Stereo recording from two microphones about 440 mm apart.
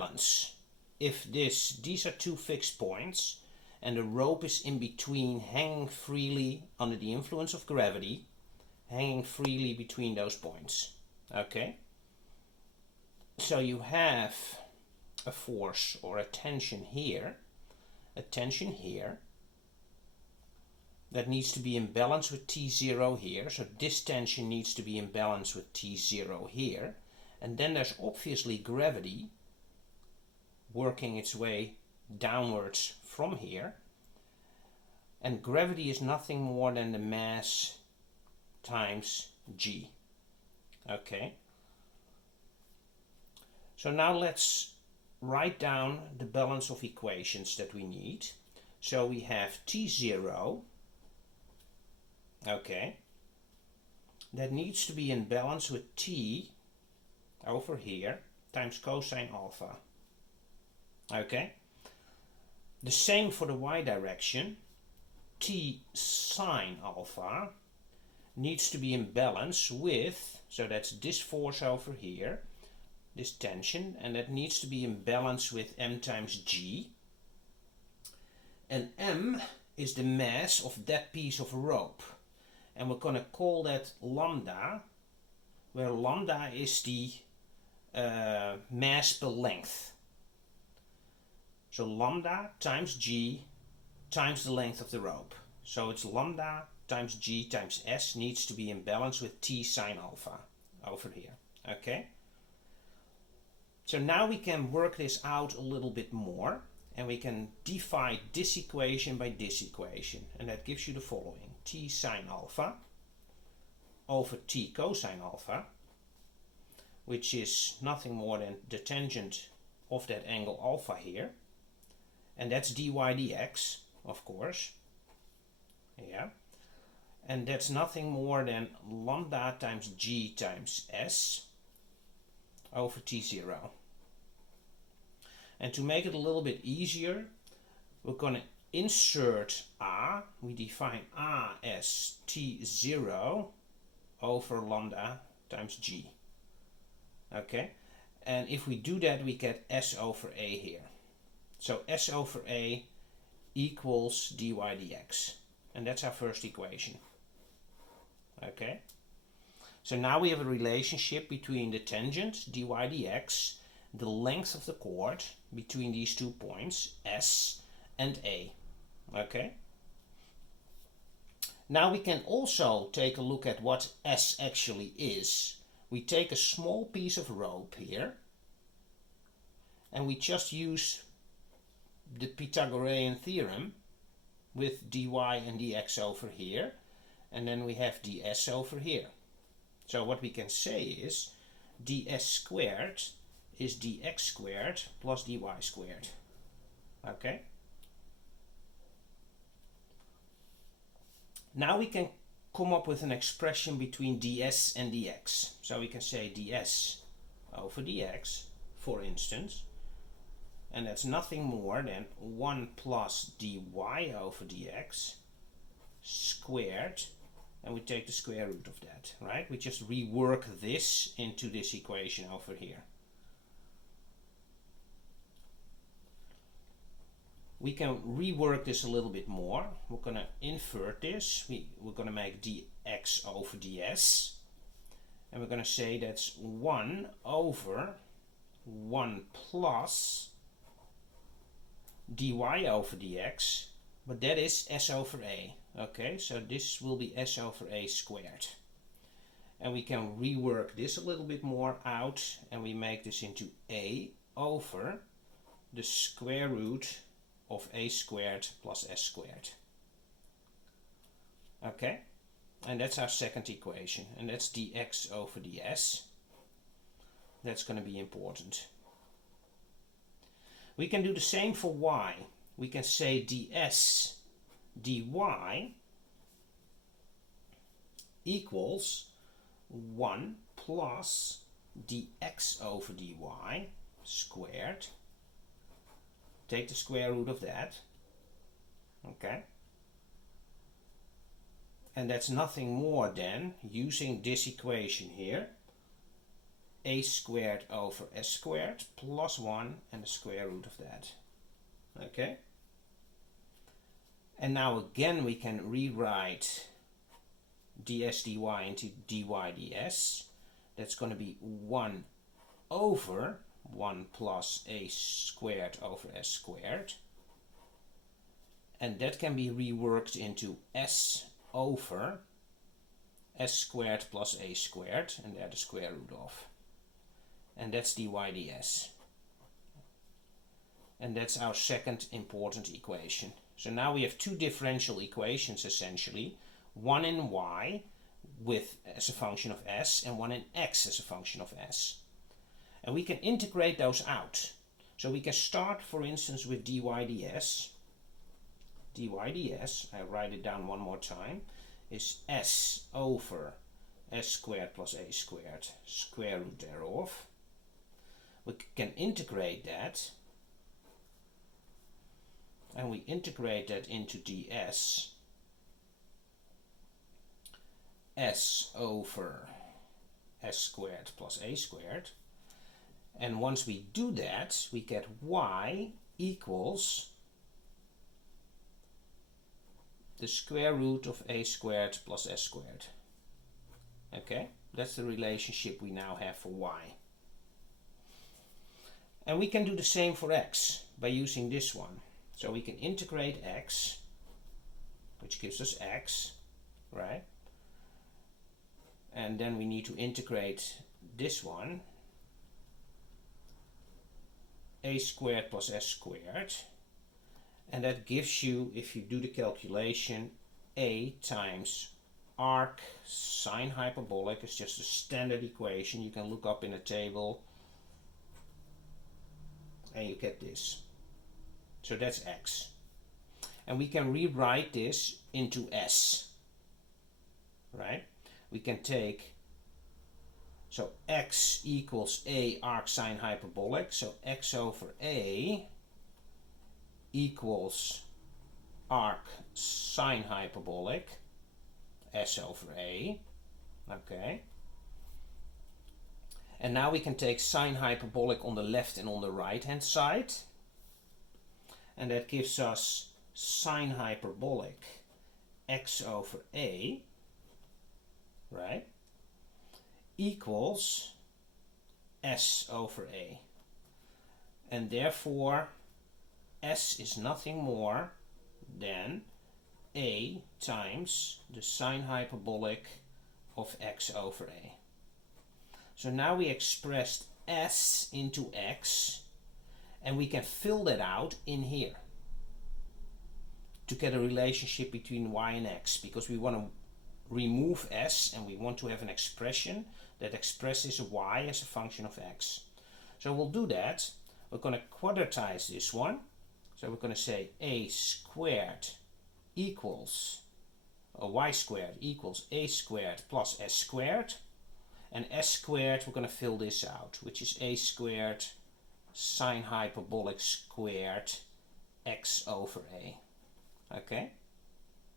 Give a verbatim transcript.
once. If this, these are two fixed points and the rope is in between, hanging freely under the influence of gravity, hanging freely between those points. Okay? So you have a force or a tension here, a tension here, that needs to be in balance with T zero here. So this tension needs to be in balance with T zero here. And then there's obviously gravity working its way downwards from here. And gravity is nothing more than the mass times G. Okay. So now let's write down the balance of equations that we need. So we have T zero. Okay, that needs to be in balance with T over here times cosine alpha. Okay, the same for the y direction. T sine alpha needs to be in balance with, so that's this force over here, this tension, and that needs to be in balance with m times g. And m is the mass of that piece of rope. And we're going to call that lambda, where lambda is the uh, mass per length. So lambda times g times the length of the rope. So it's lambda times g times s needs to be in balance with T sine alpha over here. Okay? So now we can work this out a little bit more, and we can divide this equation by this equation, and that gives you the following. T sine alpha over T cosine alpha, which is nothing more than the tangent of that angle alpha here, and that's dy dx, of course, yeah, and that's nothing more than lambda times g times s over T zero. And to make it a little bit easier, we're going to insert a. We define a as T zero over lambda times g. Okay, and if we do that, we get s over a here. So s over a equals dy dx, and that's our first equation. Okay, so now we have a relationship between the tangent dy dx, the length of the chord between these two points s and a. Okay, now we can also take a look at what s actually is. We take a small piece of rope here and we just use the Pythagorean theorem with dy and dx over here, and then we have ds over here. So what we can say is ds squared is dx squared plus dy squared. Okay. Now we can come up with an expression between ds and dx. So we can say ds over dx, for instance, and that's nothing more than one plus dy over dx squared, and we take the square root of that, right? We just rework this into this equation over here. We can rework this a little bit more. We're going to invert this. We, we're going to make dx over ds. And we're going to say that's one over one plus dy over dx. But that is s over a. Okay, so this will be s over a squared. And we can rework this a little bit more out. And we make this into a over the square root of a squared plus s squared. Okay, and that's our second equation, and that's dx over ds. That's going to be important. We can do the same for y. We can say ds dy equals one plus dx over dy squared. Take the square root of that. Okay. And that's nothing more than, using this equation here, a squared over s squared plus one and the square root of that. Okay. And now again we can rewrite ds dy into dy ds. That's going to be one over one plus a squared over s squared. And that can be reworked into s over s squared plus a squared, and there the square root of. And that's dy ds. And that's our second important equation. So now we have two differential equations essentially. One in y with as a function of s, and one in x as a function of s. And we can integrate those out. So we can start, for instance, with dy ds. dy ds, I write it down one more time, is s over s squared plus a squared, square root thereof. We can integrate that, and we integrate that into ds s over s squared plus a squared. And once we do that, we get y equals the square root of a squared plus s squared. Okay, that's the relationship we now have for y. And we can do the same for x by using this one. So we can integrate x, which gives us x, right? And then we need to integrate this one, a squared plus s squared. And that gives you, if you do the calculation, a times arc sine hyperbolic. It's just a standard equation you can look up in a table. And you get this. So that's x. And we can rewrite this into s. Right? We can take, so x equals a arc sine hyperbolic. So x over a equals arc sine hyperbolic, s over a. Okay. And now we can take sine hyperbolic on the left and on the right hand side. And that gives us sine hyperbolic x over a, right, equals s over a. And therefore s is nothing more than a times the sine hyperbolic of x over a. So now we expressed s into x, and we can fill that out in here to get a relationship between y and x, because we want to remove s and we want to have an expression that expresses y as a function of x. So we'll do that. We're going to quadratize this one. So we're going to say a squared equals, or y squared equals a squared plus s squared. And s squared, we're going to fill this out, which is a squared sine hyperbolic squared x over a. Okay?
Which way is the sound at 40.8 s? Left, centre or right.
Centre.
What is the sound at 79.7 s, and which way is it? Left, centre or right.
Speech, centre.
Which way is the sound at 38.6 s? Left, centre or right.
Centre.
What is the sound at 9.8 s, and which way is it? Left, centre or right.
Speech, centre.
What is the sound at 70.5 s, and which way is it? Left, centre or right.
Speech, centre.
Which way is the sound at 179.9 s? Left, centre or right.
Centre.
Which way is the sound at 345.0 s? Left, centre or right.
Centre.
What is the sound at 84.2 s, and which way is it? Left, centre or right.
Speech, centre.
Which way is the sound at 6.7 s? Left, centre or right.
Centre.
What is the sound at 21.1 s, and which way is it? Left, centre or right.
Speech, centre.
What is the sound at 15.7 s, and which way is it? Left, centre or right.
Speech, centre.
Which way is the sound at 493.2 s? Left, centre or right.
Centre.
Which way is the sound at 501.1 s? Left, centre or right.
Centre.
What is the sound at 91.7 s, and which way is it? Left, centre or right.
Speech, centre.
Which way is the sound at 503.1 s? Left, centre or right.
Centre.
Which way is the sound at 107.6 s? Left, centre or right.
Centre.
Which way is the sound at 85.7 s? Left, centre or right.
Centre.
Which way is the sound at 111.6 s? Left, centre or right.
Centre.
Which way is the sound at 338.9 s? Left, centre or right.
Centre.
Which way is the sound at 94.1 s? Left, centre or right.
Centre.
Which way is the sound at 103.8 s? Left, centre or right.
Centre.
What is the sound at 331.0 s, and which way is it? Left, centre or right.
Speech, centre.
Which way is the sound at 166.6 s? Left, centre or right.
Centre.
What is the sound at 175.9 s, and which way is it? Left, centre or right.
Speech, centre.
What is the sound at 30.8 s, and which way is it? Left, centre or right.
Speech, centre.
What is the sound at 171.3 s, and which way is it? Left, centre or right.
Speech, centre.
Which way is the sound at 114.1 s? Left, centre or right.
Centre.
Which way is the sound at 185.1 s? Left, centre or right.
Centre.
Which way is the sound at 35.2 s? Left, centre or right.
Centre.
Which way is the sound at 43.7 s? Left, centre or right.
Centre.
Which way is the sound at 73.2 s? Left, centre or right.
Centre.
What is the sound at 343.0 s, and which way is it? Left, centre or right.
Speech, centre.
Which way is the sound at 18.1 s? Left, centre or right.
Centre.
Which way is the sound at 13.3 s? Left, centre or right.
Centre.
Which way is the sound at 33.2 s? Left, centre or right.
Centre.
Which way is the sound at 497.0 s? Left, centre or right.
Centre.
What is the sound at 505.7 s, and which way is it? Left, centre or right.
Speech, centre.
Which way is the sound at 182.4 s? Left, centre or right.
Centre.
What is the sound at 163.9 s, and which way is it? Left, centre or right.
Speech, centre.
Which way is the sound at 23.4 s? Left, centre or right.
Centre.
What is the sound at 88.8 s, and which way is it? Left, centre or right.
Speech, centre.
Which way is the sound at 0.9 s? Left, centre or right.
Centre.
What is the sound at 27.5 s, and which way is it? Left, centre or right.
Speech, centre.